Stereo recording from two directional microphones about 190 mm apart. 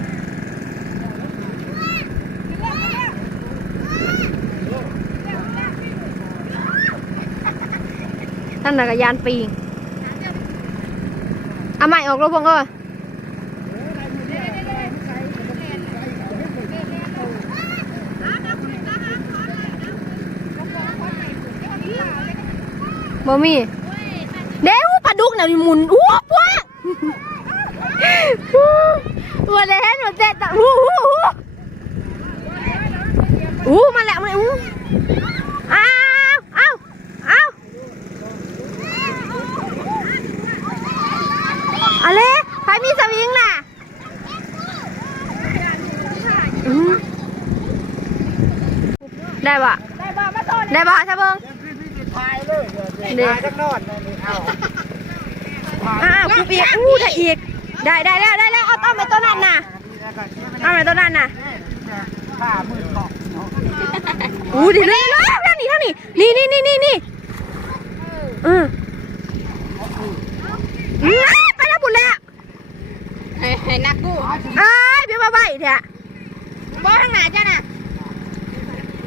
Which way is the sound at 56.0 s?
10° right (ahead or behind).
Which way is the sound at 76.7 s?
65° right (ahead or behind).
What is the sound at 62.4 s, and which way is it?
Speech, 20° right (ahead or behind).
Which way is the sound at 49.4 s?
5° right (ahead or behind).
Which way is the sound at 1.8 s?
30° right (ahead or behind).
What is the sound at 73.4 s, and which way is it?
Vehicle, 55° right (ahead or behind).